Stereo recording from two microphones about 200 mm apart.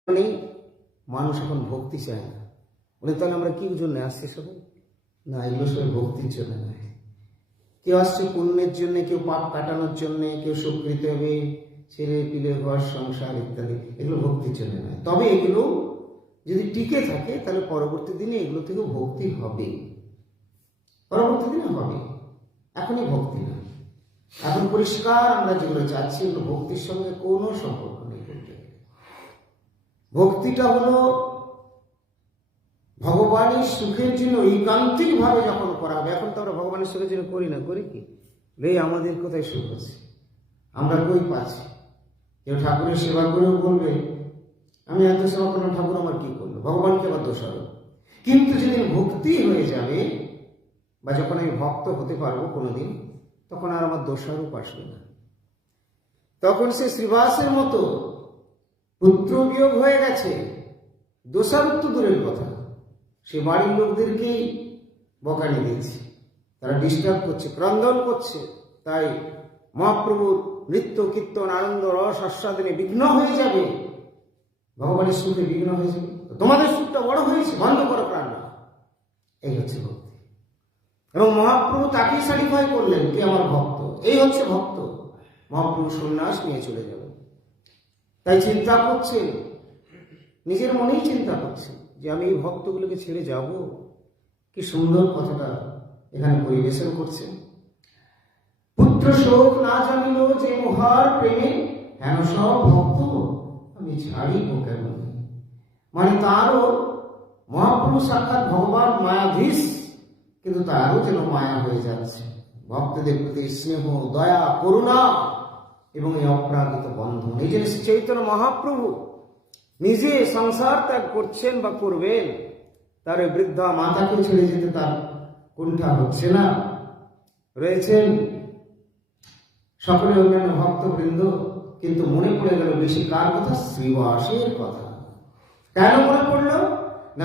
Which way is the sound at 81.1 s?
15° left (ahead or behind).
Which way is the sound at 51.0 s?
15° left (ahead or behind).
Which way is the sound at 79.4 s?
15° left (ahead or behind).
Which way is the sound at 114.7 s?
15° left (ahead or behind).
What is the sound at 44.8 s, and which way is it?
A man's voice, 15° left (ahead or behind).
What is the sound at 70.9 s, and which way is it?
Speech, 15° left (ahead or behind).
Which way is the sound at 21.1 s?
15° left (ahead or behind).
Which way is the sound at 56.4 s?
15° left (ahead or behind).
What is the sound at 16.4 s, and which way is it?
A man's voice, 15° left (ahead or behind).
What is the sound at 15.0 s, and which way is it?
A man's voice, 15° left (ahead or behind).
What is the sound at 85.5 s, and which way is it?
Speech, 15° left (ahead or behind).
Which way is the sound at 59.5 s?
15° left (ahead or behind).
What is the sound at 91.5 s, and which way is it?
A man's voice, 15° left (ahead or behind).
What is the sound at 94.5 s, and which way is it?
A man's voice, 15° left (ahead or behind).